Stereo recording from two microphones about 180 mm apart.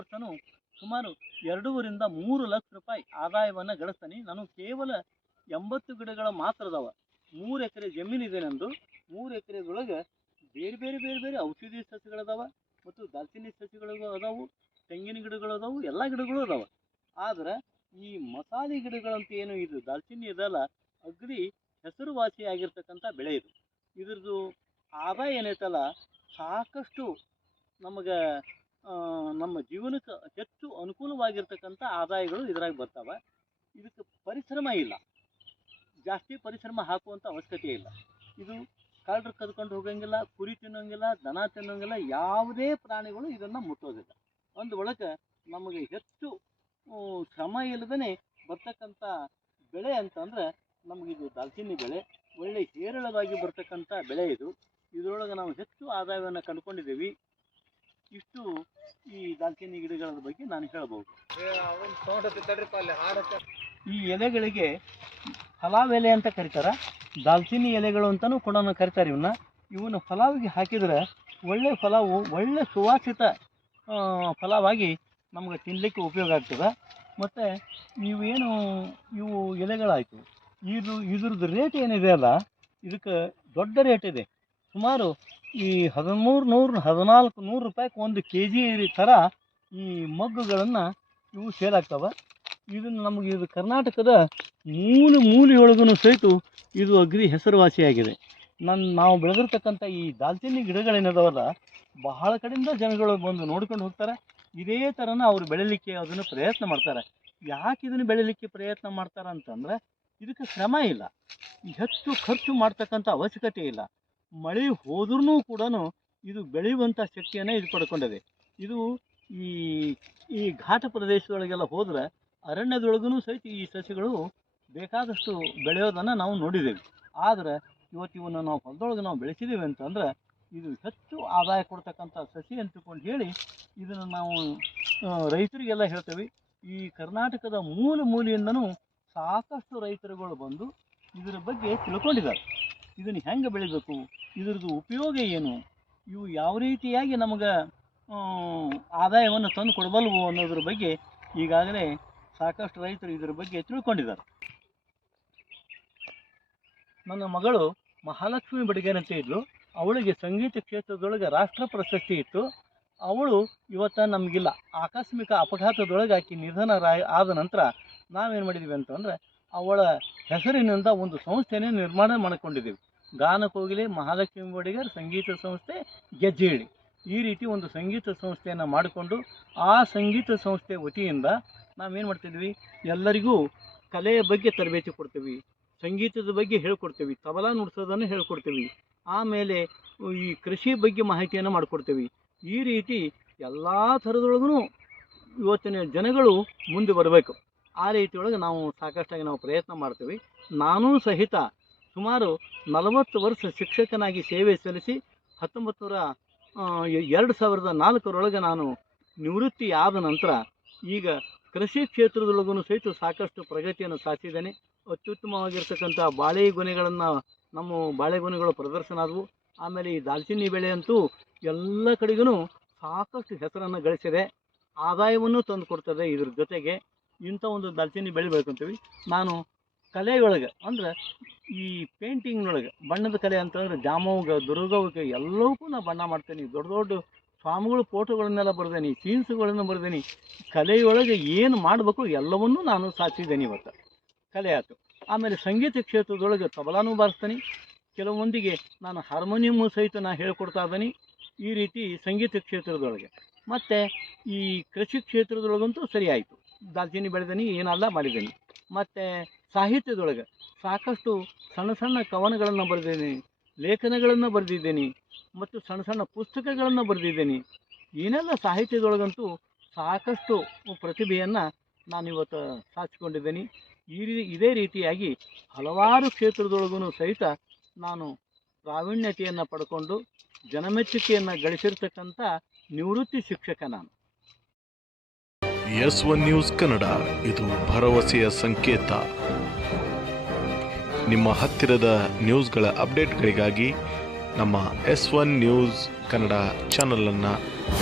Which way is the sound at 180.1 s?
30° right (ahead or behind).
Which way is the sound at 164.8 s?
35° right (ahead or behind).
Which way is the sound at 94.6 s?
60° left (ahead or behind).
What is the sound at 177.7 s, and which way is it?
Speech, 30° right (ahead or behind).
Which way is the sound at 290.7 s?
Centre (ahead or behind).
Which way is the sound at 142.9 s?
10° left (ahead or behind).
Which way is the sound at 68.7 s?
15° left (ahead or behind).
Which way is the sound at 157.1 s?
5° right (ahead or behind).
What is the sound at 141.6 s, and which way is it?
Speech, 40° left (ahead or behind).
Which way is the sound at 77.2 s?
5° left (ahead or behind).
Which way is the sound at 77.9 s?
20° right (ahead or behind).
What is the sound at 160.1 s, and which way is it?
Speech, 30° right (ahead or behind).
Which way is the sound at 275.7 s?
5° right (ahead or behind).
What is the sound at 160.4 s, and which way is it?
Speech, 30° right (ahead or behind).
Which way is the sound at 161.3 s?
5° right (ahead or behind).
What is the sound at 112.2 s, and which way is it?
Speech, 5° left (ahead or behind).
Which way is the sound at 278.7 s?
5° right (ahead or behind).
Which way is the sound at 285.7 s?
Centre (ahead or behind).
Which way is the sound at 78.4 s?
5° left (ahead or behind).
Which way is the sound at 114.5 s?
Centre (ahead or behind).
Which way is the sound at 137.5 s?
15° left (ahead or behind).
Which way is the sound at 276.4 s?
20° right (ahead or behind).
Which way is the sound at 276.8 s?
5° right (ahead or behind).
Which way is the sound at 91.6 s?
10° left (ahead or behind).